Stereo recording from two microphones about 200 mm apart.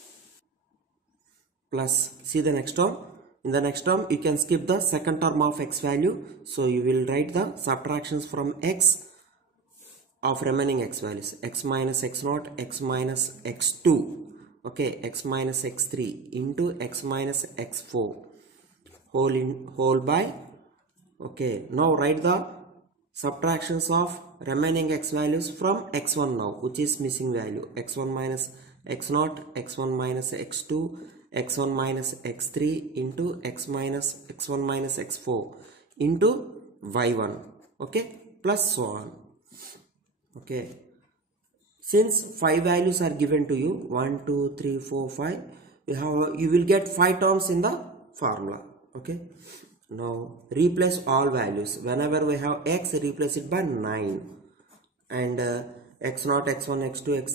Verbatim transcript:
plus, see the next term. In the next term, you can skip the second term of x value. So you will write the subtractions from x of remaining x values. X minus x zero, x minus x two, okay, x minus x three into x minus x four whole in whole by, okay. Now write the subtractions of remaining x values from x one now, which is missing value. X one minus x zero, x one minus x two, x one minus x three into x minus x one minus x four into y one, okay, plus so on, okay. Since five values are given to you, one, two, three, four, five, you have you will get five terms in the formula, okay. Now replace all values. Whenever we have x, replace it by nine, and uh, x zero, x one, x two, x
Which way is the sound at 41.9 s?
45° right (ahead or behind).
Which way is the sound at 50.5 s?
55° right (ahead or behind).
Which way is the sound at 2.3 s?
55° right (ahead or behind).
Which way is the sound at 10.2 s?
55° right (ahead or behind).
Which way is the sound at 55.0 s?
50° right (ahead or behind).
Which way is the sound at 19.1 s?
55° right (ahead or behind).